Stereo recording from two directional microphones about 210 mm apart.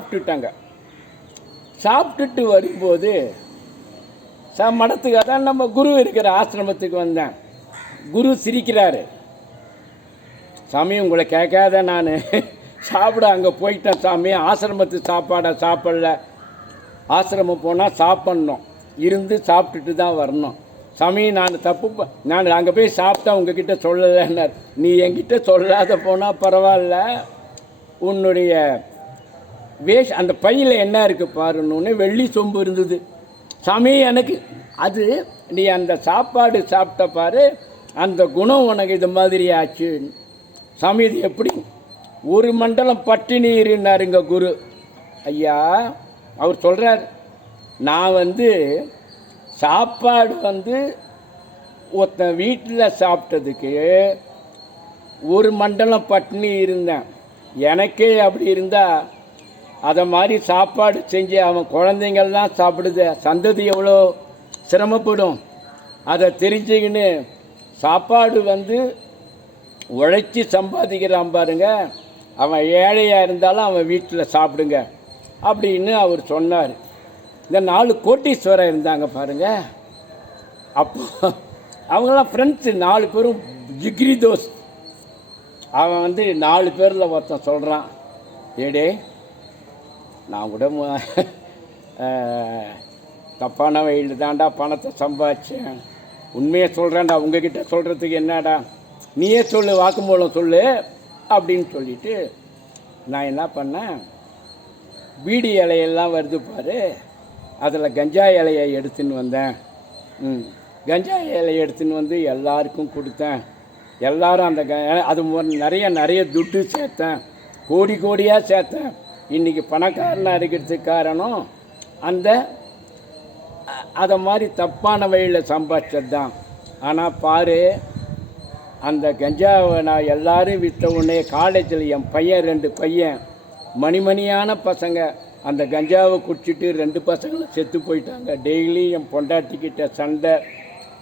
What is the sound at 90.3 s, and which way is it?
A man's voice, 10° left (ahead or behind).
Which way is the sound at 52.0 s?
10° left (ahead or behind).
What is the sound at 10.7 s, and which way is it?
A man's voice, 10° left (ahead or behind).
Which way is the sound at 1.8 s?
10° left (ahead or behind).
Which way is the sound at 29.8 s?
10° left (ahead or behind).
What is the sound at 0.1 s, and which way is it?
A man's voice, 10° left (ahead or behind).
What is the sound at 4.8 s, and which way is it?
A man's voice, 10° left (ahead or behind).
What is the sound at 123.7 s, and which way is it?
A man's voice, 10° left (ahead or behind).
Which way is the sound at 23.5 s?
10° left (ahead or behind).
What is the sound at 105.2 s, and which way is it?
Speech, 10° left (ahead or behind).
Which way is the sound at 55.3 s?
10° left (ahead or behind).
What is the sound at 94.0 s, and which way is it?
Speech, 10° left (ahead or behind).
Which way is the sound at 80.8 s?
10° left (ahead or behind).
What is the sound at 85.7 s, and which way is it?
A man's voice, 15° left (ahead or behind).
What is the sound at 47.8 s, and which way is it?
A man's voice, 10° left (ahead or behind).